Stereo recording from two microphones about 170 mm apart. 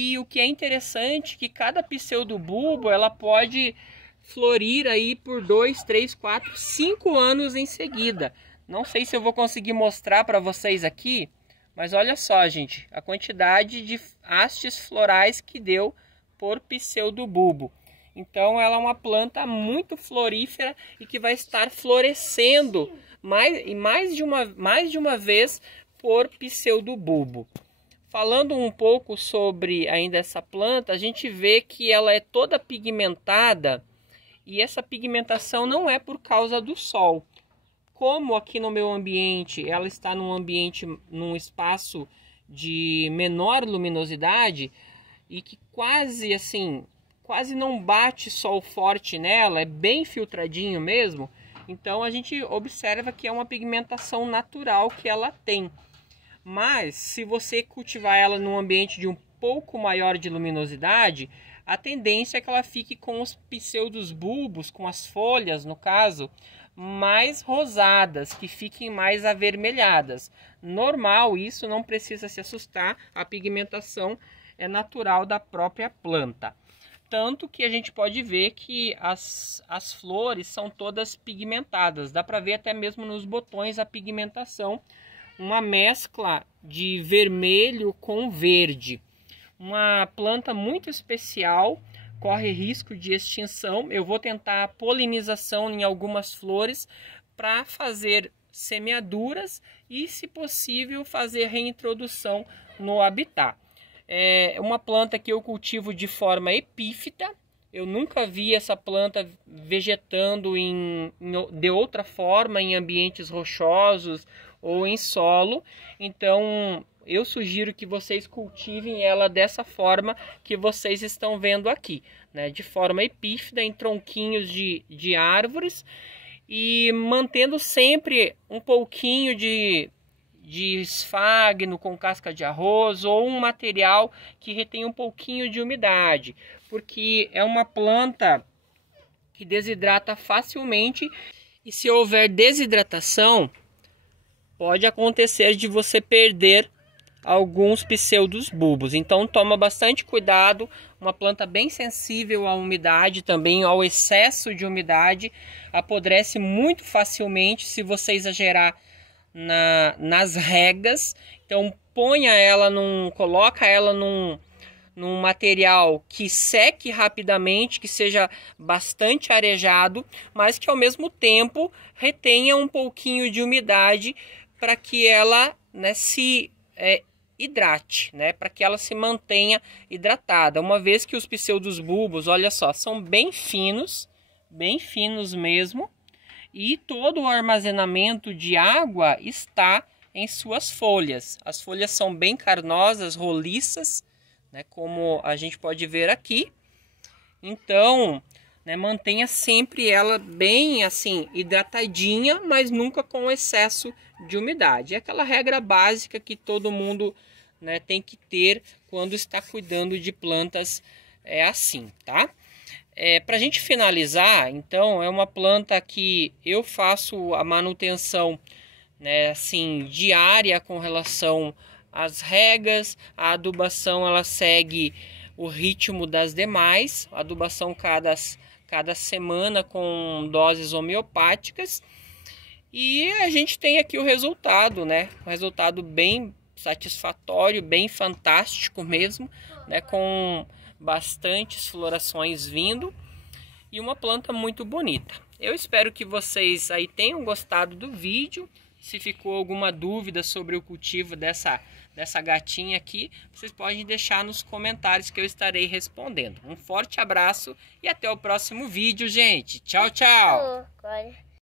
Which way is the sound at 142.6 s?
60° right (ahead or behind).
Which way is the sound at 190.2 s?
50° right (ahead or behind).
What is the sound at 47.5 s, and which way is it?
Speech, 45° right (ahead or behind).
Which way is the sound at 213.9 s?
55° right (ahead or behind).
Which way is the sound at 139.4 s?
65° right (ahead or behind).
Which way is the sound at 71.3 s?
60° right (ahead or behind).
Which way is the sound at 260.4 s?
15° right (ahead or behind).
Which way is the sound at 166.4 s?
55° right (ahead or behind).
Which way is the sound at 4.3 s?
65° right (ahead or behind).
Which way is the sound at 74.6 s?
45° right (ahead or behind).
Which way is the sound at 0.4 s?
45° right (ahead or behind).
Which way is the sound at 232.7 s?
55° right (ahead or behind).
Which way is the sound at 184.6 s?
40° right (ahead or behind).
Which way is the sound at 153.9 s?
55° right (ahead or behind).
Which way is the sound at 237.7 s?
55° right (ahead or behind).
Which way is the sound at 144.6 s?
50° right (ahead or behind).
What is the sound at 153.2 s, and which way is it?
Speech, 35° right (ahead or behind).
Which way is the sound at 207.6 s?
70° right (ahead or behind).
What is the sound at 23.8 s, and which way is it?
Speech, 55° right (ahead or behind).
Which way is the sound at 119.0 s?
50° right (ahead or behind).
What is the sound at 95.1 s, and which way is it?
Speech, 45° right (ahead or behind).